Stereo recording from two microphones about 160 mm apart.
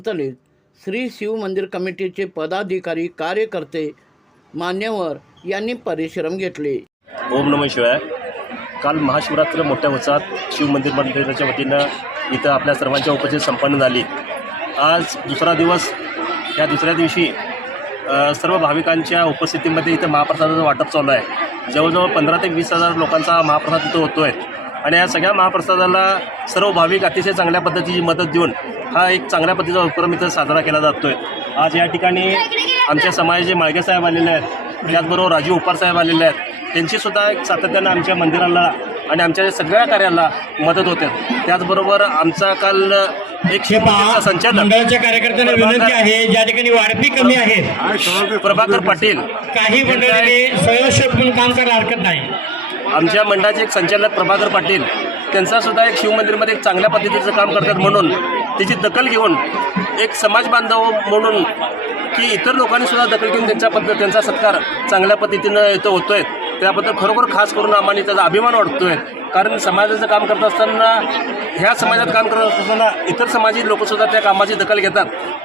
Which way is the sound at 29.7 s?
40° left (ahead or behind).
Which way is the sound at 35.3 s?
15° left (ahead or behind).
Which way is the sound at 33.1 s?
45° left (ahead or behind).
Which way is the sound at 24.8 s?
20° left (ahead or behind).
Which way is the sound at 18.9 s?
40° left (ahead or behind).